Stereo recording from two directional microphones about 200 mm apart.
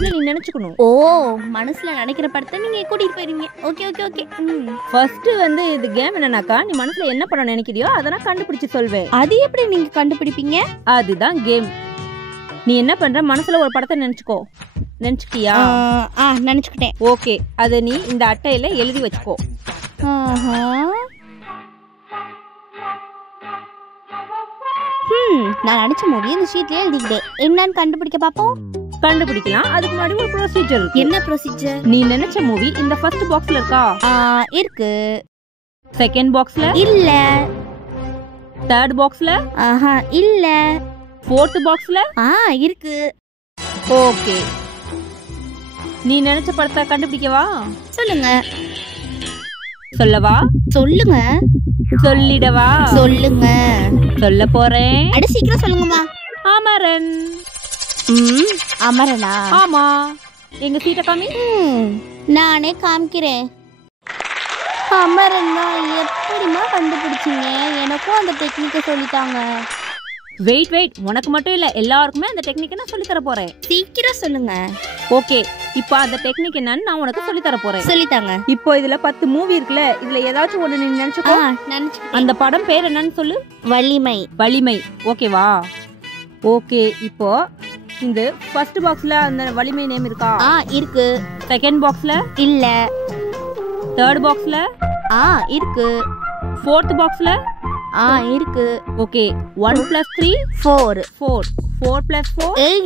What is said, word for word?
நீ நினைச்சுக்கணும். ஓ, மனசுல நினைக்கிற படத்தை நீங்க கூட்டிட்டு போயிருவீங்க. Okay okay okay. ஃபர்ஸ்ட் வந்து இது கேம் என்னன்னாக்கா, நீ மனசுல என்ன படம் நினைக்கிறியோ அதெல்லாம் கண்டுபிடிச்சு சொல்வேன். அது எப்படி நீங்க கண்டுபிடிப்பீங்க? அதுதான் கேம். நீ என்ன பண்ற, மனசுல ஒரு படத்தை நினைச்சுக்கோ. நினைச்சுக்கியா? ஆ, நினைச்சுக்கிட்டேன். ஓகே, அதை நீ இந்த அட்டையில எழுதி வச்சுக்கோ. ம், நான் நினைச்ச மூவி இந்த ஷீட்லயே எழுதிக்கிட்டேன். என்னன்னு கண்டுபிடிக்க பாப்போம். கண்டுபிடிக்கலாம். அதுக்கு முன்னாடி ஒரு ப்ரொசீஜர். என்ன ப்ரொசீஜர்? நீ நினைச்ச மூவி இந்த ஃபர்ஸ்ட் பாக்ஸ்ல இருக்கா? இருக்கு. செகண்ட் பாக்ஸ்ல இல்ல. தேர்ட் பாக்ஸ்ல ஆஹா இல்ல. ஃபோர்த் பாக்ஸ்ல ஆ இருக்கு. ஓகே, நீ நினைச்ச படத்தை கண்டுபிடிக்கவா? சொல்லுங்க. சொல்லவா? சொல்லுங்க. சொல்லிடவா? சொல்லுங்க. சொல்ல போறேன். அட சீக்கிரம் சொல்லுங்கம்மா. அமரன். ம், அமரனா? ஆமா. எங்க சீட்டை காமி. நானே காமிக்கிறேன். அமரன் தான். எப்படிமா கண்டுபிடிச்சீங்க? எனக்கும் அந்த டெக்னிக்கை சொல்லிட்டாங்க. வெயிட் வெயிட், உனக்கு மட்டும் இல்ல, எல்லாருக்குமே அந்த டெக்னிக்கை நான் சொல்லி தர போறேன். சீக்கிரம் சொல்லுங்க. ஓகே, இப்போ அந்த டெக்னிக் என்னன்னு நான் உனக்கு சொல்லி தர போறேன். சொல்லிட்டாங்க. இப்போ இதுல பத்து மூவி இருக்குல்ல, இதுல ஏதாச்சும் ஒண்ணு நீ நினைச்சுக்கோ. நினைச்சு அந்த படம் பேர் என்னன்னு சொல்லு. வலிமை. வலிமை. ஓகேவா? ஓகே, இப்போ இந்த ஃபர்ஸ்ட் பாக்ஸ்ல அந்த வலிமை நேம் இருக்கா? ஆ இருக்கு. செகண்ட் பாக்ஸ்ல இல்ல. தேர்ட் பாக்ஸ்ல ஆ இருக்கு. ஃபோர்த் பாக்ஸ்ல ஆ இருக்கு. Okay, one plus three four. four. four plus four eight.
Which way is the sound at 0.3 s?
20° right (ahead or behind).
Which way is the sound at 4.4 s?
Centre (ahead or behind).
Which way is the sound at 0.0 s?
Centre (ahead or behind).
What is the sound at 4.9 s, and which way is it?
Speech, 20° right (ahead or behind).